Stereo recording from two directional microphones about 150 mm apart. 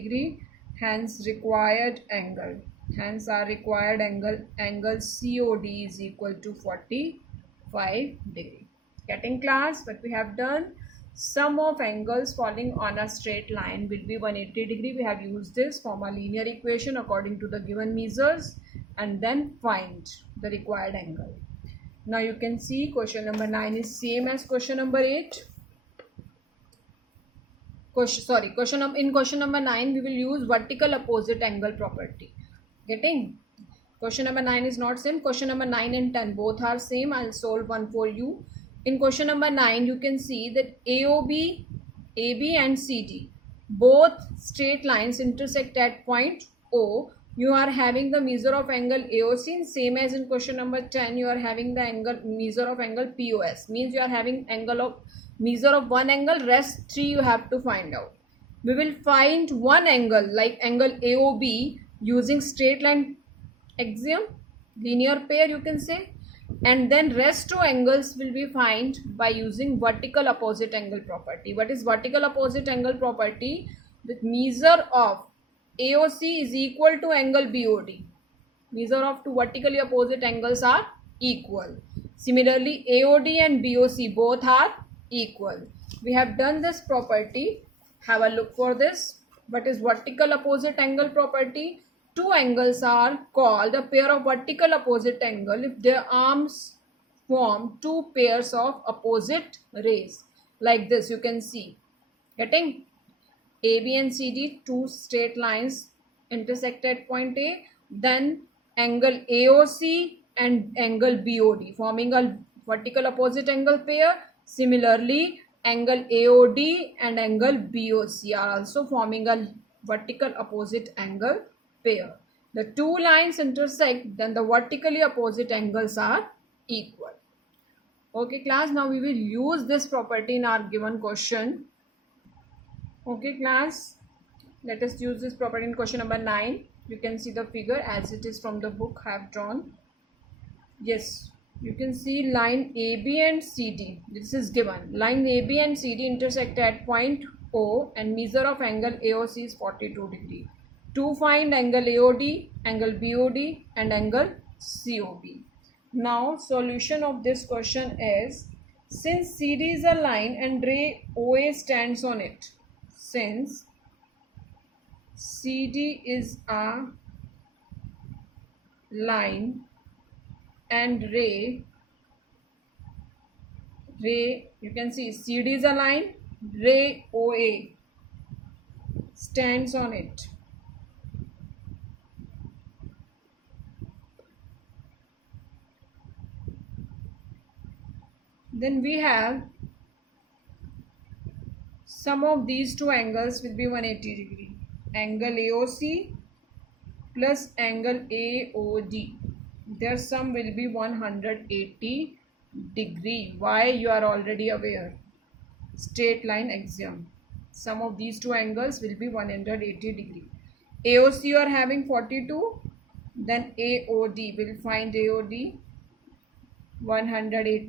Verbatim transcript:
degree, hence required angle. Hence our required angle angle C O D is equal to forty-five degree. Getting class? What we have done? Sum of angles falling on a straight line will be one hundred eighty degree. We have used this from a linear equation according to the given measures and then find the required angle. Now you can see question number nine is same as question number eight. Question, sorry, question in question number nine we will use vertical opposite angle property. Getting? Question number nine is not same. Question number nine and ten both are same. I'll solve one for you. In question number nine, you can see that A O B, A B and C D, both straight lines intersect at point O. You are having the measure of angle A O C, and same as in question number ten, you are having the angle measure of angle P O S. Means you are having angle of measure of one angle, rest three you have to find out. We will find one angle like angle A O B using straight line axiom, linear pair you can say. And then rest two angles will be found by using vertical opposite angle property. What is vertical opposite angle property? The measure of A O C is equal to angle B O D. Measure of two vertically opposite angles are equal. Similarly, A O D and B O C both are equal. We have done this property. Have a look for this. What is vertical opposite angle property? Two angles are called a pair of vertical opposite angle if their arms form two pairs of opposite rays. Like this you can see. Getting? A B and C D, two straight lines intersect at point A. Then angle A O C and angle B O D forming a vertical opposite angle pair. Similarly, angle A O D and angle B O C are also forming a vertical opposite angle pair. The two lines intersect, then the vertically opposite angles are equal. Okay class, now we will use this property in our given question. Okay class, let us use this property in question number nine. You can see the figure as it is from the book I have drawn. Yes, you can see line A B and C D. This is given. Line A B and C D intersect at point O and measure of angle A O C is forty-two degree. To find angle A O D, angle B O D and angle C O B. Now solution of this question is, since C D is a line and ray O A stands on it, since C D is a line and ray, ray you can see C D is a line, ray O A stands on it. Then we have sum of these two angles will be one hundred eighty degree. Angle A O C plus angle A O D. Their sum will be one hundred eighty degree. Why? You are already aware. Straight line axiom. Sum of these two angles will be one hundred eighty degree. A O C you are having forty-two. Then A O D will find A O D one hundred eighty.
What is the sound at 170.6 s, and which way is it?
Speech, 40° right (ahead or behind).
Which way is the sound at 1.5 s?
45° right (ahead or behind).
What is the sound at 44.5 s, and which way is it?
A woman's voice, 35° right (ahead or behind).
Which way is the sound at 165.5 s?
45° right (ahead or behind).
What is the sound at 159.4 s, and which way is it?
Speech, 35° right (ahead or behind).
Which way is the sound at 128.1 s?
30° right (ahead or behind).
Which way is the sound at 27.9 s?
30° right (ahead or behind).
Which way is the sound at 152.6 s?
30° right (ahead or behind).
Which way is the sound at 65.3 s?
35° right (ahead or behind).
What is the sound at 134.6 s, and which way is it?
A woman's voice, 20° right (ahead or behind).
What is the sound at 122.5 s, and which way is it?
A woman's voice, 35° right (ahead or behind).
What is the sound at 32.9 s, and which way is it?
A woman's voice, 30° right (ahead or behind).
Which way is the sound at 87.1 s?
25° right (ahead or behind).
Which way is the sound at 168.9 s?
45° right (ahead or behind).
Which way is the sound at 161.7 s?
45° right (ahead or behind).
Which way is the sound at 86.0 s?
25° right (ahead or behind).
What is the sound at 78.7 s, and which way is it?
A woman's voice, 30° right (ahead or behind).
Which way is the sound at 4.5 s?
45° right (ahead or behind).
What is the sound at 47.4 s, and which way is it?
A woman's voice, 35° right (ahead or behind).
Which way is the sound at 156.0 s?
30° right (ahead or behind).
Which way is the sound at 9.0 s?
15° right (ahead or behind).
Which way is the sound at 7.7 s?
40° right (ahead or behind).